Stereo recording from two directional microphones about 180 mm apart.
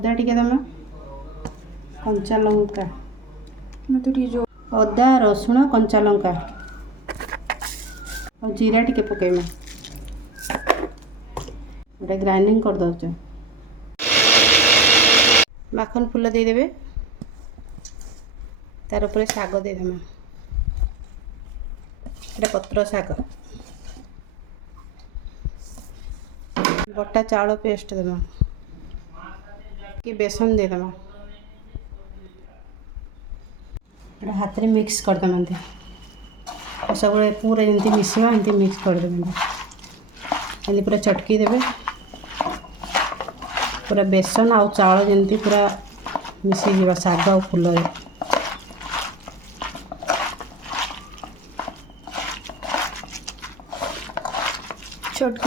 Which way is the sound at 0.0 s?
35° right (ahead or behind).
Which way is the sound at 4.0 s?
5° right (ahead or behind).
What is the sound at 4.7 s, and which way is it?
Speech, 25° right (ahead or behind).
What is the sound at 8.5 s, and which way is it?
Speech, 30° right (ahead or behind).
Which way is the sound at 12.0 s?
30° right (ahead or behind).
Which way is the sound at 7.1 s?
60° right (ahead or behind).